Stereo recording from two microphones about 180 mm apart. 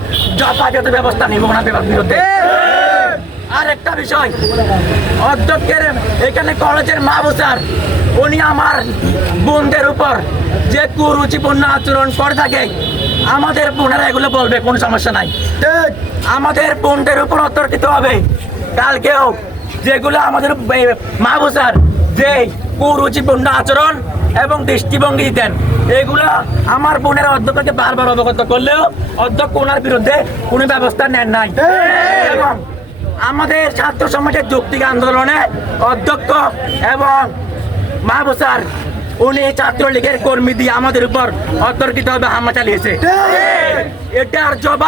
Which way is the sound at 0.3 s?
10° left (ahead or behind).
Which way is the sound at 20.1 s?
Centre (ahead or behind).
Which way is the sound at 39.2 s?
20° left (ahead or behind).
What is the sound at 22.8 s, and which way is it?
A man's voice, centre (ahead or behind).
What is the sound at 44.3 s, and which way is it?
A man's voice, centre (ahead or behind).